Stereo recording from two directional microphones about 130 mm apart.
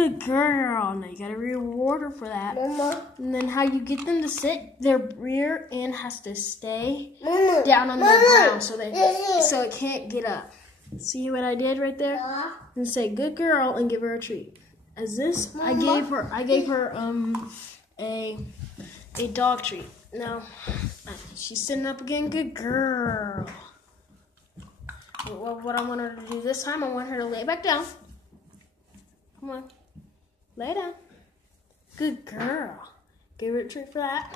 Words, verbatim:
Good girl. Now you gotta reward her for that. Mama. And then how you get them to sit, their rear end has to stay Mama. down on Mama. the ground so they Mama. so it can't get up. See what I did right there? Yeah. And say good girl and give her a treat. As this, Mama. I gave her I gave her um a a dog treat. Now she's sitting up again. Good girl. Well, what I want her to do this time, I want her to lay back down. Come on. Lay down. Good girl. Give her a treat for that.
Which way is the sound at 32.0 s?
25° left (ahead or behind).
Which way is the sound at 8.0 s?
35° left (ahead or behind).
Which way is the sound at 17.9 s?
30° left (ahead or behind).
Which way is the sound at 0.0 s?
15° left (ahead or behind).